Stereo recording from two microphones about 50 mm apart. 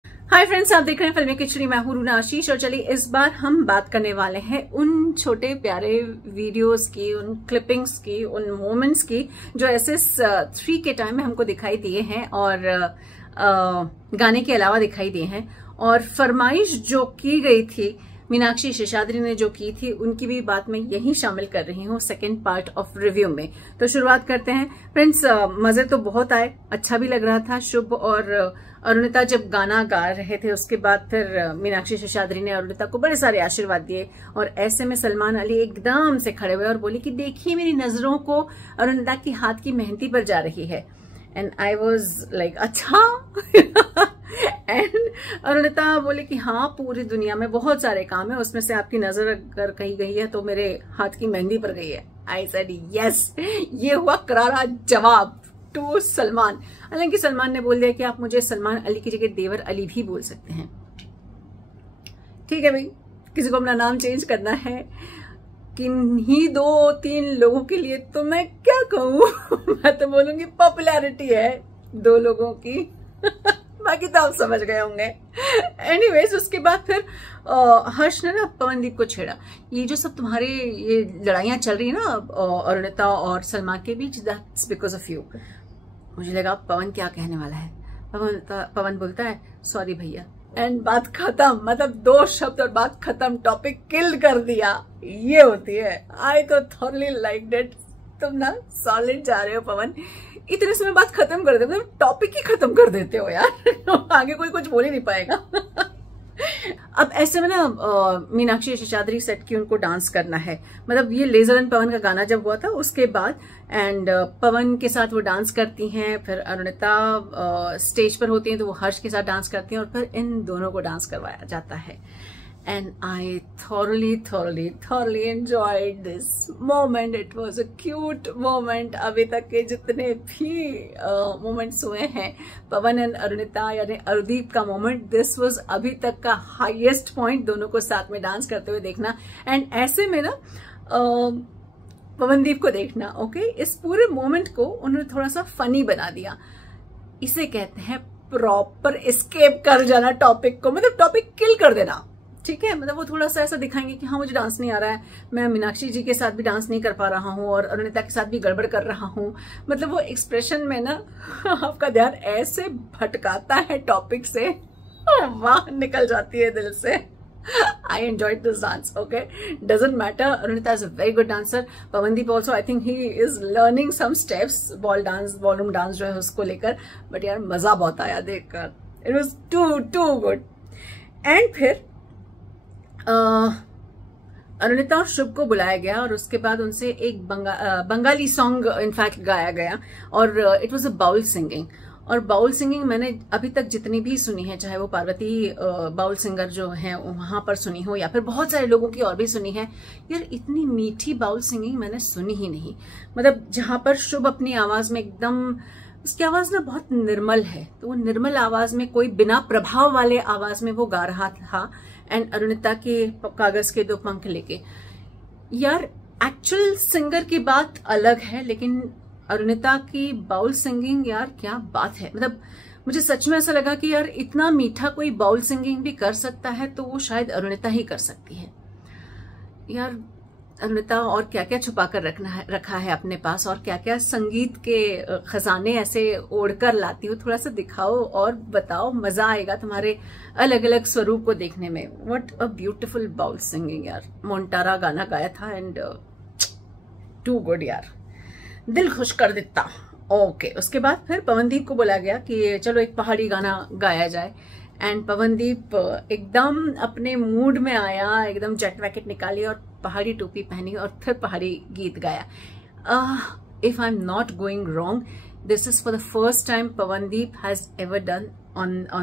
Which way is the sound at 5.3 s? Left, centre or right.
Centre.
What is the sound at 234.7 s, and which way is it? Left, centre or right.
Speech, right.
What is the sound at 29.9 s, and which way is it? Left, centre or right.
A woman's voice, right.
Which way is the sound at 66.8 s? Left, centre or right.
Right.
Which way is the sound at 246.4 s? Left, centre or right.
Right.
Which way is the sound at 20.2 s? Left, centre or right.
Right.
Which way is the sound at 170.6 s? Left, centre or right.
Centre.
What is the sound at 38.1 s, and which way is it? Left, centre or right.
A woman's voice, right.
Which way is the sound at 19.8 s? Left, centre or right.
Right.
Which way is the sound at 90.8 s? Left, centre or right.
Right.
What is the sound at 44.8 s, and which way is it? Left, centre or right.
A woman's voice, right.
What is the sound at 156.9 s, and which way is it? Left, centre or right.
A woman's voice, right.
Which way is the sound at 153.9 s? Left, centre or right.
Right.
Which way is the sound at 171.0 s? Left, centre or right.
Right.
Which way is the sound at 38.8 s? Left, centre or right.
Right.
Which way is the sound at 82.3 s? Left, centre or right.
Right.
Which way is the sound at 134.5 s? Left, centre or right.
Right.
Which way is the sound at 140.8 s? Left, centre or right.
Right.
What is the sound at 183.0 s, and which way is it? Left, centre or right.
A woman's voice, right.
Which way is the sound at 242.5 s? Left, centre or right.
Right.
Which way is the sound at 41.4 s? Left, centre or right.
Right.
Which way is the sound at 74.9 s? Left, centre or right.
Right.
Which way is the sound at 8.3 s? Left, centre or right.
Right.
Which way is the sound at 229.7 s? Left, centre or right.
Right.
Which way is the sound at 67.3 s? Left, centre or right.
Right.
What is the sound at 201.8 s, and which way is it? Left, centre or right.
A woman's voice, right.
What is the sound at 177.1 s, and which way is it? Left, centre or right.
A woman's voice, right.